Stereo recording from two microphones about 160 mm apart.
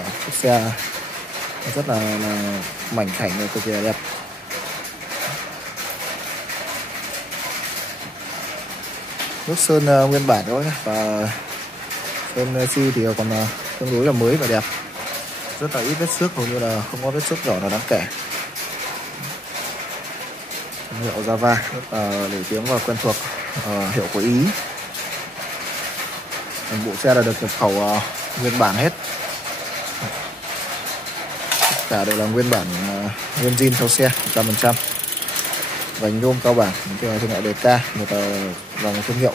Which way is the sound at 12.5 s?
15° right (ahead or behind).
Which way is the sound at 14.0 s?
Centre (ahead or behind).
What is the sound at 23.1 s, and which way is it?
Speech, 5° right (ahead or behind).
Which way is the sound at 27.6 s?
5° left (ahead or behind).